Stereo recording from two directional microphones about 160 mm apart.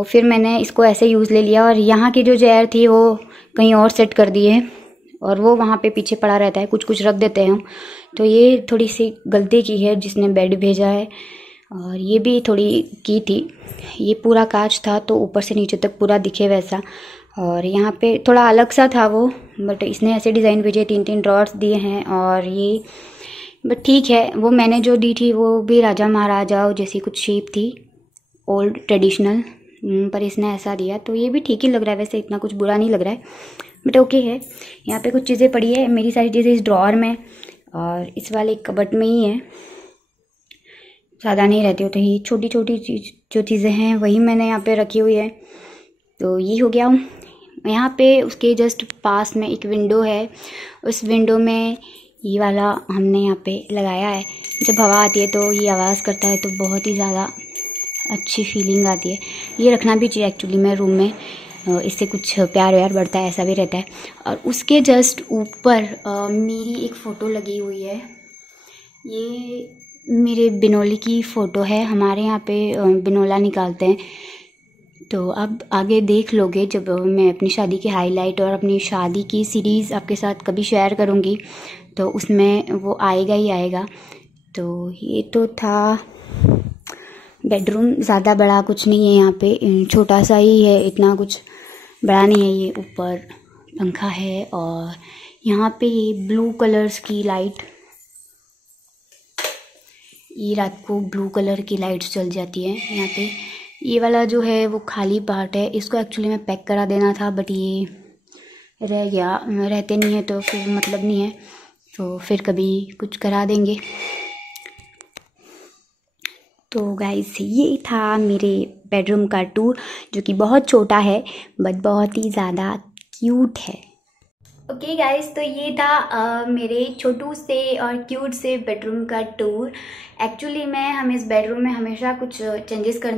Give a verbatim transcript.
फिर मैंने इसको ऐसे यूज़ ले लिया और यहाँ की जो चेयर थी वो कहीं और सेट कर दी है और वो वहाँ पे पीछे पड़ा रहता है, कुछ कुछ रख देते हैं हम। तो ये थोड़ी सी गलती की है जिसने बेड भेजा है, और ये भी थोड़ी की थी। ये पूरा कांच था तो ऊपर से नीचे तक पूरा दिखे वैसा, और यहाँ पे थोड़ा अलग सा था वो, बट इसने ऐसे डिज़ाइन भेजे, तीन तीन ड्रॉर्स दिए हैं। और ये बट ठीक है, वो मैंने जो दी थी वो भी राजा महाराजाओं जैसी कुछ शेप थी, ओल्ड ट्रेडिशनल, पर इसने ऐसा दिया तो ये भी ठीक ही लग रहा है, वैसे इतना कुछ बुरा नहीं लग रहा है, बट ओके है। यहाँ पे कुछ चीज़ें पड़ी है, मेरी सारी चीज़ें इस ड्रॉर में और इस वाले कबट में ही है, ज़्यादा नहीं रहती हो, तो ये छोटी छोटी चीज जो चीज़ें हैं वही मैंने यहाँ पे रखी हुई है। तो ये हो गया। यहाँ पे उसके जस्ट पास में एक विंडो है, उस विंडो में ये वाला हमने यहाँ पे लगाया है। जब हवा आती है तो ये आवाज़ करता है तो बहुत ही ज़्यादा अच्छी फीलिंग आती है। ये रखना भी चाहिए एक्चुअली में रूम में, इससे कुछ प्यार व्यार बढ़ता है, ऐसा भी रहता है। और उसके जस्ट ऊपर मेरी एक फ़ोटो लगी हुई है, ये मेरे बिनोली की फ़ोटो है। हमारे यहाँ पे बिनोला निकालते हैं, तो अब आगे देख लोगे जब मैं अपनी शादी के हाईलाइट और अपनी शादी की सीरीज़ आपके साथ कभी शेयर करूँगी तो उसमें वो आएगा ही आएगा। तो ये तो था बेडरूम, ज़्यादा बड़ा कुछ नहीं है यहाँ पे, छोटा सा ही है, इतना कुछ बड़ा नहीं है। ये ऊपर पंखा है और यहाँ पे ये ब्लू कलर्स की लाइट, ये रात को ब्लू कलर की लाइट्स जल जाती है यहाँ पे। ये वाला जो है वो खाली पार्ट है, इसको एक्चुअली मैं पैक करा देना था बट ये रह गया, रहते नहीं है तो फिर मतलब नहीं है, तो फिर कभी कुछ करा देंगे। तो गाइस ये था मेरे बेडरूम का टूर, जो कि बहुत छोटा है बट बहुत ही ज़्यादा क्यूट है। ओके गाइस, तो ये था आ, मेरे छोटू से और क्यूट से बेडरूम का टूर। एक्चुअली मैं हम इस बेडरूम में हमेशा कुछ चेंजेस करने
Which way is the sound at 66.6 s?
5° left (ahead or behind).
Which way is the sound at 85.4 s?
15° left (ahead or behind).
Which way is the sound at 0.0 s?
Centre (ahead or behind).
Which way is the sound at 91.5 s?
15° left (ahead or behind).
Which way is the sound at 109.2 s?
5° right (ahead or behind).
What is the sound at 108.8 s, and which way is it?
Speech, 25° right (ahead or behind).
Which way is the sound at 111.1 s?
5° right (ahead or behind).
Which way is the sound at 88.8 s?
30° left (ahead or behind).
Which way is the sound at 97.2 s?
10° right (ahead or behind).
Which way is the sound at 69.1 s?
Centre (ahead or behind).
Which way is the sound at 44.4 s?
Centre (ahead or behind).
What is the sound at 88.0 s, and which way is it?
A woman's voice, 15° left (ahead or behind).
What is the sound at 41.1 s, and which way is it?
Speech, 5° left (ahead or behind).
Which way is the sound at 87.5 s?
5° left (ahead or behind).